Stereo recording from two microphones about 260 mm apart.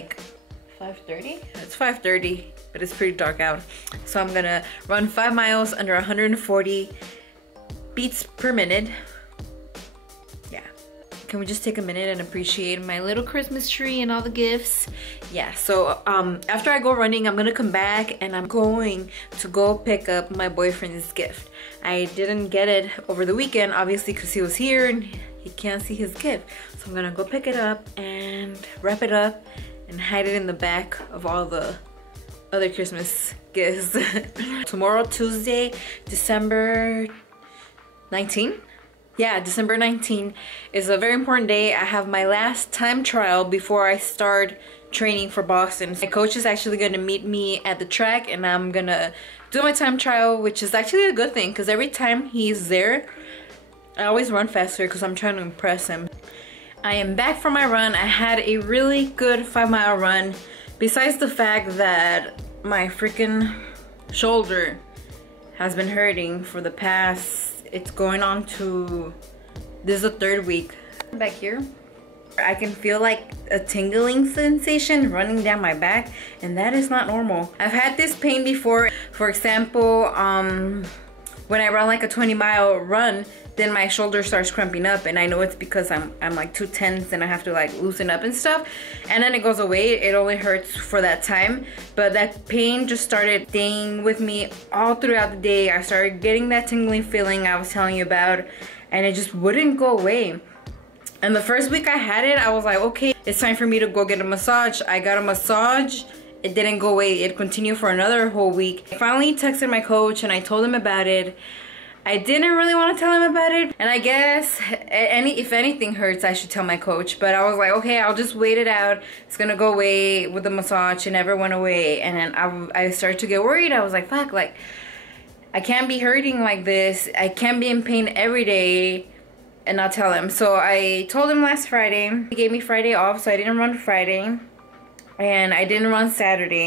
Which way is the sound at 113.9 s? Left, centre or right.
Centre.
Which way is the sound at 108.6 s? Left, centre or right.
Centre.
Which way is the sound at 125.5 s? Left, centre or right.
Centre.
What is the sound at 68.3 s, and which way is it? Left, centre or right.
A woman's voice, centre.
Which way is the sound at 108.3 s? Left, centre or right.
Centre.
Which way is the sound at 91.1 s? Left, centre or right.
Centre.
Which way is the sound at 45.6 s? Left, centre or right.
Centre.